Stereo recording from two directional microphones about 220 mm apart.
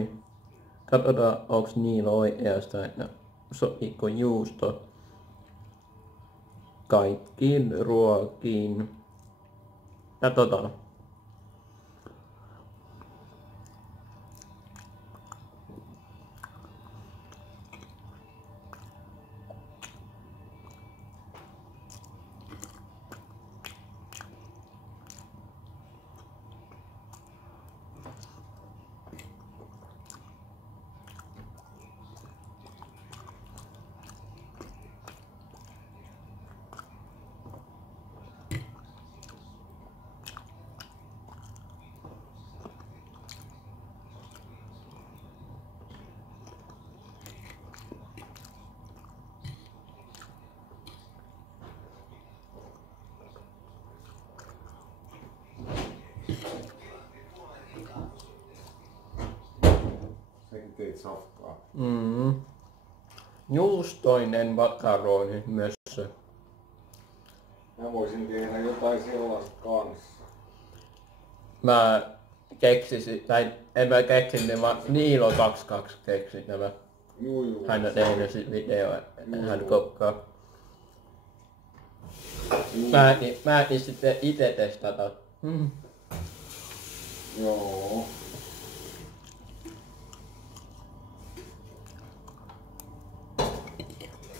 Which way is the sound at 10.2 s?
15° left (ahead or behind).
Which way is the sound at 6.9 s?
20° left (ahead or behind).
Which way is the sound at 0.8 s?
20° left (ahead or behind).